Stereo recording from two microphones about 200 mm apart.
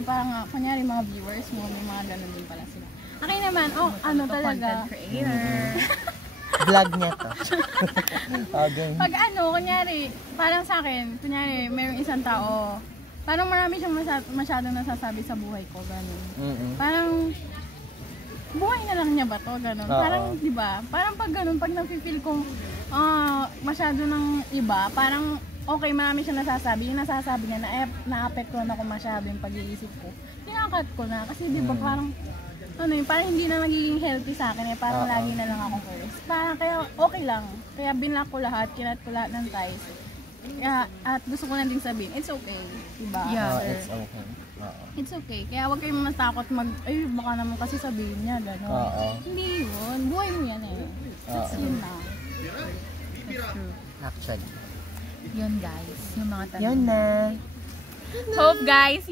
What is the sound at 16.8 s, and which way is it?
Speech, 15° left (ahead or behind).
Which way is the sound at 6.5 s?
Centre (ahead or behind).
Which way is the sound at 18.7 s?
15° left (ahead or behind).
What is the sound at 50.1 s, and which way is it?
A woman's voice, 20° left (ahead or behind).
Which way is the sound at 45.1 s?
20° left (ahead or behind).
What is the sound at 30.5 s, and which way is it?
Speech, 20° left (ahead or behind).